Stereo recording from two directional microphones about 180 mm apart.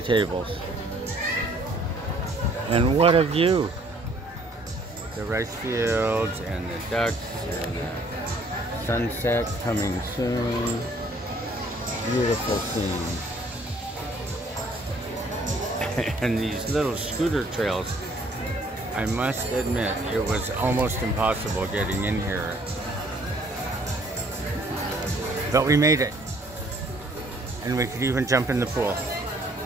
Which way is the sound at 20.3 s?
10° right (ahead or behind).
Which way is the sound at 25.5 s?
20° right (ahead or behind).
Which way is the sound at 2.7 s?
30° right (ahead or behind).